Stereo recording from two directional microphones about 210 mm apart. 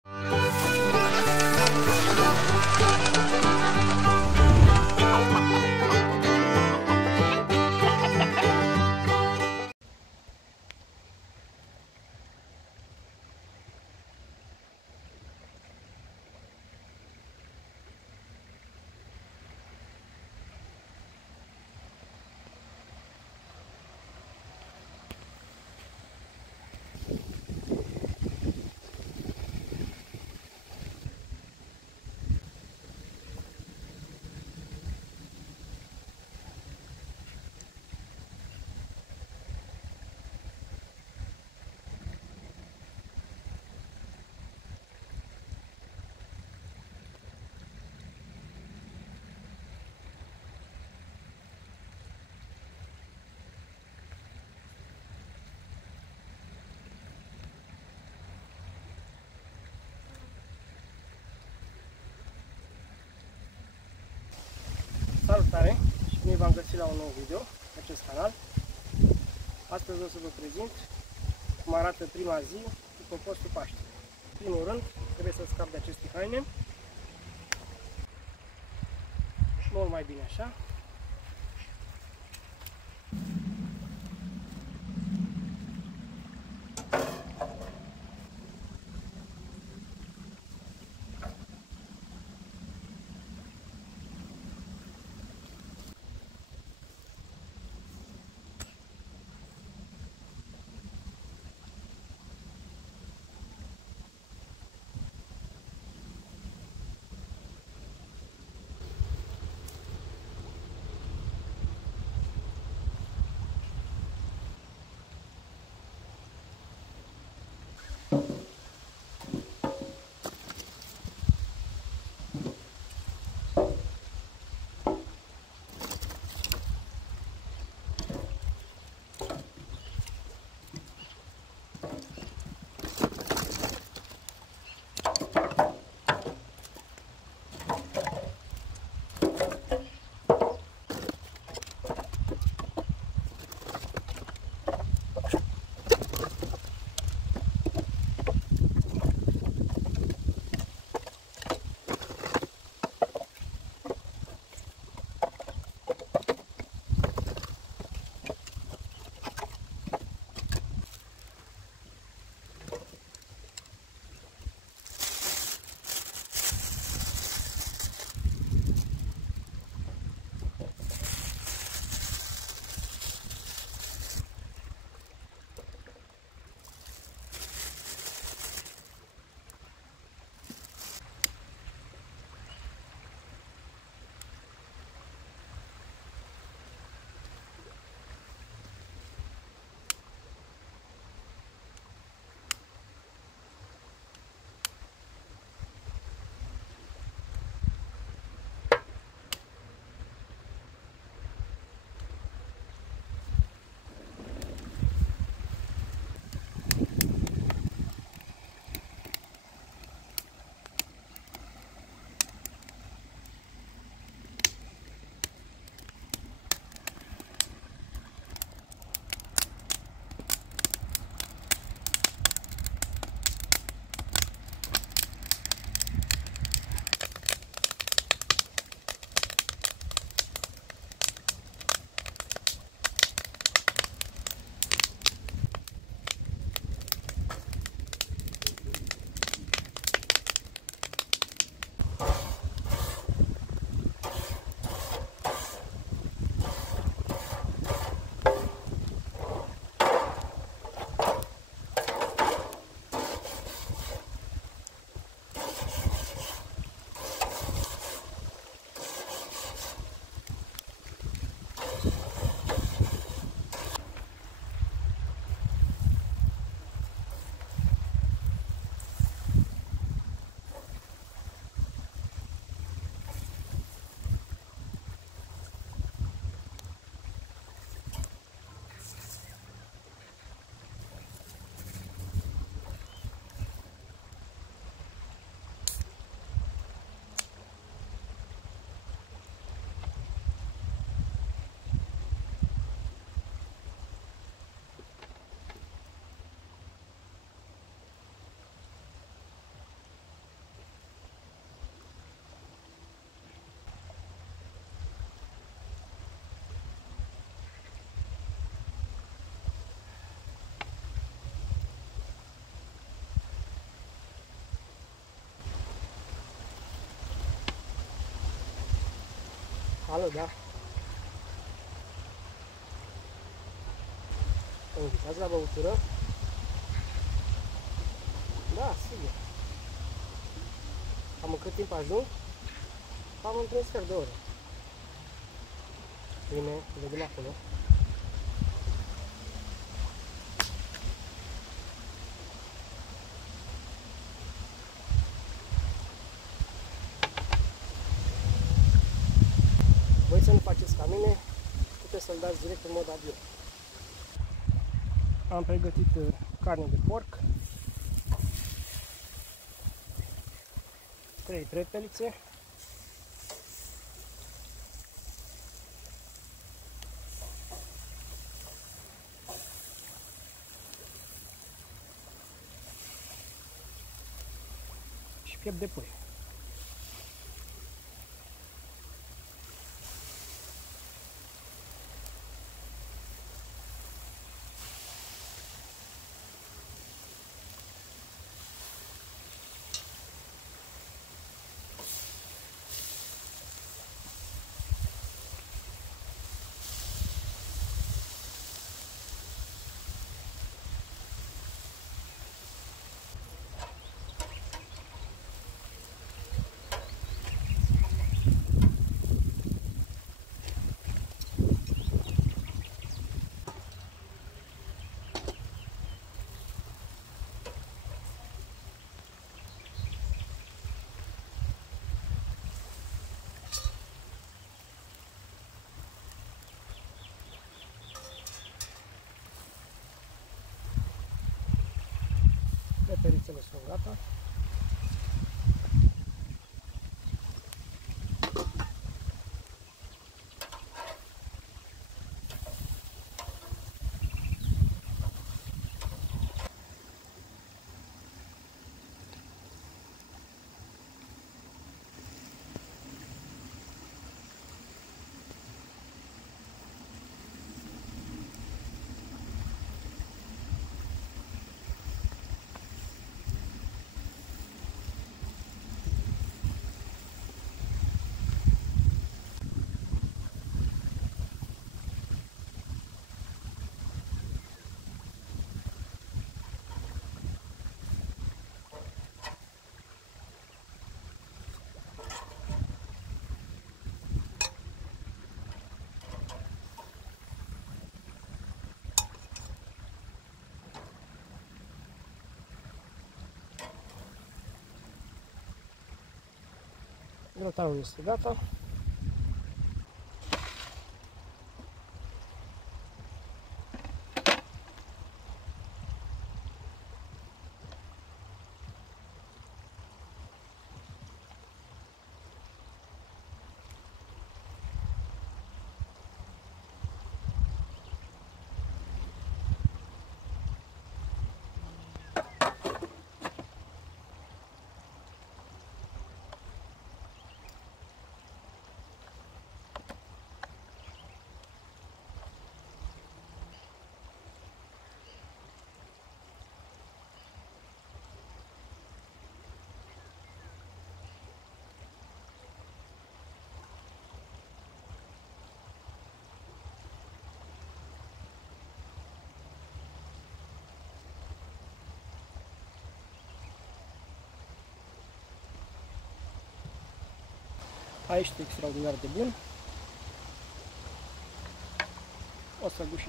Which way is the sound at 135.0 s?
5° left (ahead or behind).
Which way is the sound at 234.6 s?
5° left (ahead or behind).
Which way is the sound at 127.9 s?
5° left (ahead or behind).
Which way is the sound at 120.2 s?
15° right (ahead or behind).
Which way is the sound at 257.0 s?
Centre (ahead or behind).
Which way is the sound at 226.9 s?
5° left (ahead or behind).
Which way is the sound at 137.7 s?
10° left (ahead or behind).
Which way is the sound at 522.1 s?
5° left (ahead or behind).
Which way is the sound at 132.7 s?
15° right (ahead or behind).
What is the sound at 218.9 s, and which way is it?
Scissors, 10° left (ahead or behind).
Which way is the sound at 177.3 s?
10° right (ahead or behind).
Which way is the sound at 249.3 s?
5° left (ahead or behind).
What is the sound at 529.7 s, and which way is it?
Boat, centre (ahead or behind).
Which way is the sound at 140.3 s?
Centre (ahead or behind).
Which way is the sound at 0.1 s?
Centre (ahead or behind).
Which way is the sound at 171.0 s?
10° right (ahead or behind).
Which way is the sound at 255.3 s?
Centre (ahead or behind).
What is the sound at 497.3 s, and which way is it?
Speech, 25° right (ahead or behind).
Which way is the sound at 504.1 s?
5° left (ahead or behind).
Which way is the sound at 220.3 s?
Centre (ahead or behind).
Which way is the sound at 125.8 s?
15° right (ahead or behind).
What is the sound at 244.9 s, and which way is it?
Vehicle, 5° left (ahead or behind).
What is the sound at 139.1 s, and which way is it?
Music, 10° left (ahead or behind).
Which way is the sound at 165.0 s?
15° right (ahead or behind).